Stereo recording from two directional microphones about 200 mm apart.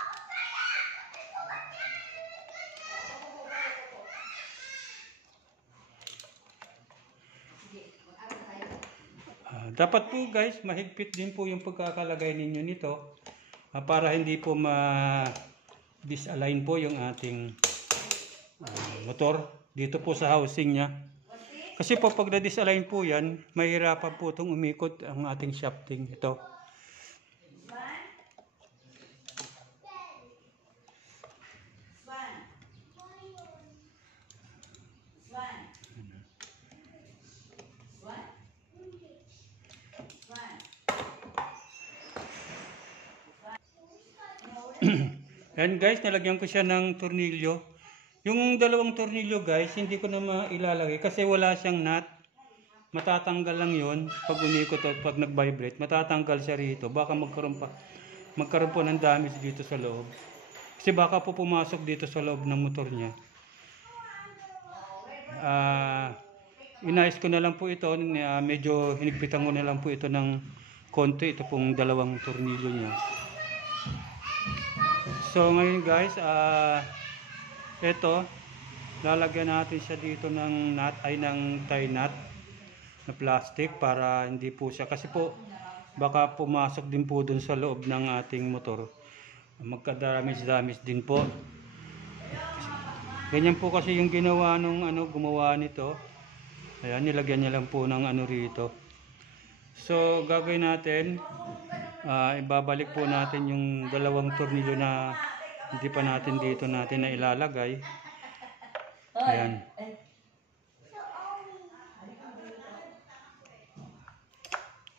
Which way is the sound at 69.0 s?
45° right (ahead or behind).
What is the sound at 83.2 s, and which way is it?
A man's voice, 45° right (ahead or behind).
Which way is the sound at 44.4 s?
30° right (ahead or behind).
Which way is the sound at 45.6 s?
45° right (ahead or behind).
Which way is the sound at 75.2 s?
50° right (ahead or behind).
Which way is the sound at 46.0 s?
45° right (ahead or behind).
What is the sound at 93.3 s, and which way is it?
A man's voice, 35° right (ahead or behind).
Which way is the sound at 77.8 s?
45° right (ahead or behind).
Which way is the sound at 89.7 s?
45° right (ahead or behind).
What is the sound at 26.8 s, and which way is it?
Owl, 45° right (ahead or behind).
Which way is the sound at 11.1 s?
35° right (ahead or behind).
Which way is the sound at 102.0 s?
40° right (ahead or behind).